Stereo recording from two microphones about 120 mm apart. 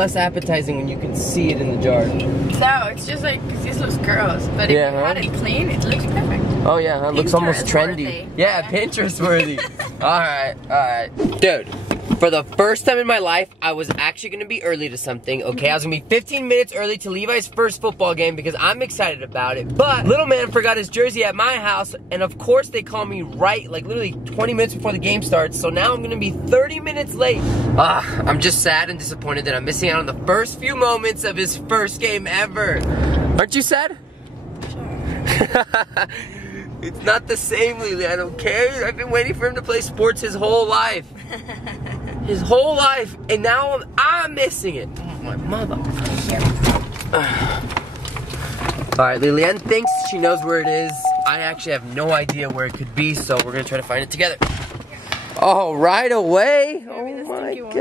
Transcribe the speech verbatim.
less appetizing when you can see it in the jar. No, it's just like, cause this looks gross, but if yeah, you huh? had it clean, it looks perfect. Oh yeah, it looks almost trendy. Yeah, yeah. Pinterest worthy. Alright, alright. Dude, for the first time in my life, I was actually gonna be early to something, okay? I was gonna be fifteen minutes early to Levi's first football game because I'm excited about it, but little man forgot his jersey at my house, and of course they call me right, like literally twenty minutes before the game starts, so now I'm gonna be thirty minutes late. Ah, I'm just sad and disappointed that I'm missing out on the first few moments of his first game ever. Aren't you sad? It's not the same, Lily, I don't care. I've been waiting for him to play sports his whole life. His whole life, and now I'm, I'm missing it. Oh, my mother. Alright, Lilian thinks she knows where it is. I actually have no idea where it could be, so we're gonna try to find it together. Oh, right away. Oh my God.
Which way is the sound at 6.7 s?
35° right (ahead or behind).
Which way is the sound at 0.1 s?
10° right (ahead or behind).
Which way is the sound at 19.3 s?
15° right (ahead or behind).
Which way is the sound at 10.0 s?
10° right (ahead or behind).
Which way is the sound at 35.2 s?
30° right (ahead or behind).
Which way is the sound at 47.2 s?
50° left (ahead or behind).